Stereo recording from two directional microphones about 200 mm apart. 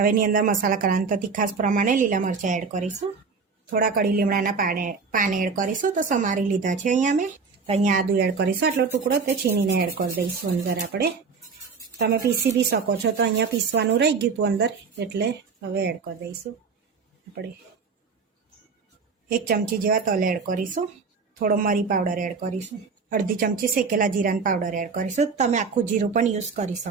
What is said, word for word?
હવે એની અંદર મસાલા કરવાનો તો તીખાસ પ્રમાણે લીલા મરચાં એડ કરીશું, થોડા કડી લીમડાના પાને પાન એડ કરીશું. તો સમારી લીધા છે અહીંયા મેં. તો અહીંયા આદું એડ કરીશું, આટલો ટુકડો તે છીણીને એડ કરી દઈશું અંદર આપણે. તમે પીસી બી શકો છો, તો અહીંયા પીસવાનું રહી ગયું હતું અંદર એટલે હવે એડ કરી દઈશું આપણે. એક ચમચી જેવા તલ એડ કરીશું, થોડો મરી પાવડર એડ કરીશું, અડધી ચમચી શેકેલા જીરાનો પાવડર એડ કરીશું. તમે આખું જીરું પણ યુઝ કરી શકો.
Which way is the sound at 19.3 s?
45° right (ahead or behind).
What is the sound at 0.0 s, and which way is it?
A woman's voice, 45° right (ahead or behind).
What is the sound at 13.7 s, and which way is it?
A woman's voice, 55° right (ahead or behind).